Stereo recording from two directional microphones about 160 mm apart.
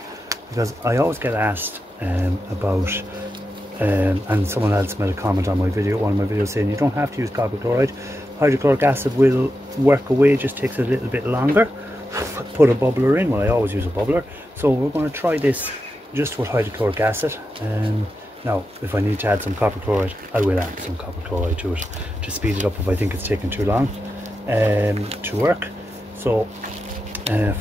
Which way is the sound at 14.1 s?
15° right (ahead or behind).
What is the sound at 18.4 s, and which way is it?
Speech, 15° right (ahead or behind).